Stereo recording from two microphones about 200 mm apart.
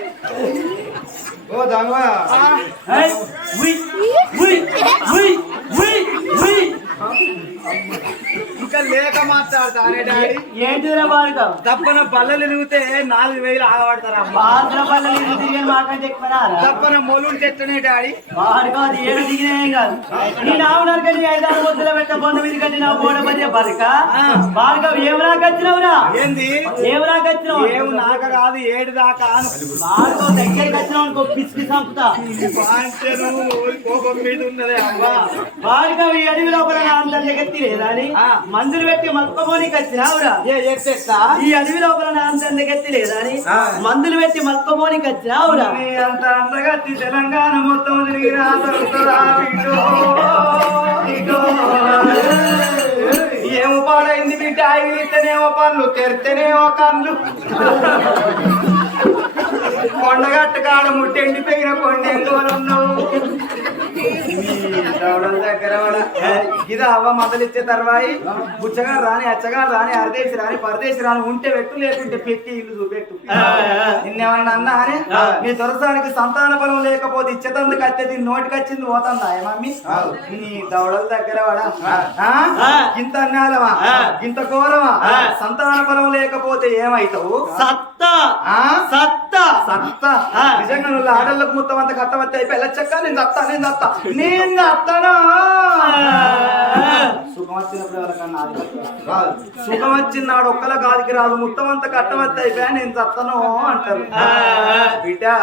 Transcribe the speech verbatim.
ও দাঙ্গা এই we we we we we ఇంకా లేక మాట్లాడతారే డాడీ ఏంటిరా బాలిక తప్పన పల్లెలు ఎలిగితే నాలుగు వేలు ఆగబడతారా బాద్ర పల్లెలు ఎలిగితే మాకంటే ఎక్కువరా తప్పన మొలులు తెట్టనే డాడీ బాలిక అది ఏడు దిగినే కాదు నీ నావునర్ కని ఐదారు ముద్దల పెట్ట పంతొమ్మిది కట్టి నా పోడ మధ్య బాలిక బాలిక ఏం రాకొచ్చినవురా ఏంది ఏం రాకొచ్చినవు ఏం నాక కాదు ఏడు దాకా బాలిక దగ్గరికి వచ్చినావు అనుకో పిచ్చి సంపుతా పాంచెను కోపం మీద ఉన్నదే అవ్వా బాలిక ఈ అడవి లోపల నా అందరి గట్టి లేదని మందులు పెట్టి మల్కపోనికి వచ్చినావురా ఈ అడవి లోపల నా అందరి గట్టి లేదని మందులు పెట్టి మల్కపోనికి వచ్చినావురా అంత అందగత్తి తెలంగాణ మొత్తం తిరిగి ఏమో పాడైంది బిడ్డ ఆగితేనేమో పనులు తెరితేనేమో కళ్ళు కొండగట్ట కాడ ముట్టెండిపోయిన కొండెంగోలు ఉన్నావు దగ్గర ఇది అవ్వ మందలిచ్చే తర్వాయి బుచ్చగారు రాని అచ్చగారు రాని అరదేశి రాని పరదేశి రాని ఉంటే పెట్టు లేకుంటే పెట్టి ఇల్లు చూపెట్టు నిన్నేమన్నా అన్నా అని నీ దొరసానికి సంతాన బలం లేకపోతే ఇచ్చేతందుకు అత్తే నోటికి వచ్చింది పోతుందా మమ్మీ నీ దవడల దగ్గర వాడా ఇంత అన్నాలమా ఇంత ఘోరమా సంతాన బలం లేకపోతే ఏమైతావు సత్తా సత్తా సత్తా నిజంగా నువ్వు ఆడళ్ళకు మొత్తం అంత కట్టవత్తి అయిపోయి వెళ్ళచ్చక్క నేను దత్తా నేను దత్తా నేను దత్తానా సుఖం వచ్చినప్పుడు ఎవరికన్నా సుఖం వచ్చినాడు ఒక్కల గాలికి రాదు మొత్తం అంత కట్టవత్తి అయిపోయా నేను దత్తను అంటారు బిడ్డ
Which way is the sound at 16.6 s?
45° right (ahead or behind).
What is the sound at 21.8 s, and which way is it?
A man's voice, 10° right (ahead or behind).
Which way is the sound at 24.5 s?
10° right (ahead or behind).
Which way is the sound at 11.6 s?
50° right (ahead or behind).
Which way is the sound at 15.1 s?
35° right (ahead or behind).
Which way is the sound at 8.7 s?
50° right (ahead or behind).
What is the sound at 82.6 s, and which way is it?
Chant, 5° left (ahead or behind).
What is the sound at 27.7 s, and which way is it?
A man's voice, 40° right (ahead or behind).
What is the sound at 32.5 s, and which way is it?
Speech, 45° right (ahead or behind).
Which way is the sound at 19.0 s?
10° right (ahead or behind).